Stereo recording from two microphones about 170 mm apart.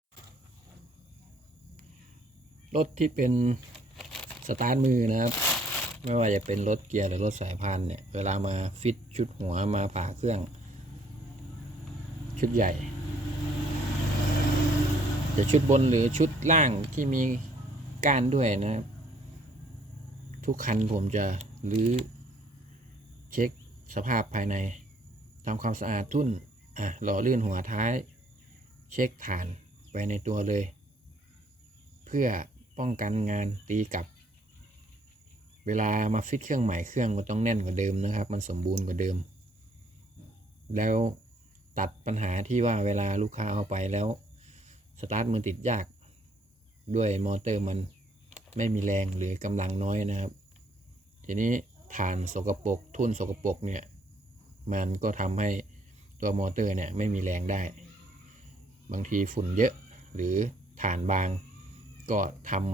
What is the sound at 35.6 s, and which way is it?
Speech, 50° right (ahead or behind).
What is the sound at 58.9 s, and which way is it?
Speech, 50° right (ahead or behind).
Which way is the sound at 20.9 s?
45° right (ahead or behind).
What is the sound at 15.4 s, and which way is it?
Speech, 45° right (ahead or behind).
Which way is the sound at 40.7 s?
50° right (ahead or behind).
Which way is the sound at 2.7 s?
45° right (ahead or behind).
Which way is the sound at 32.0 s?
50° right (ahead or behind).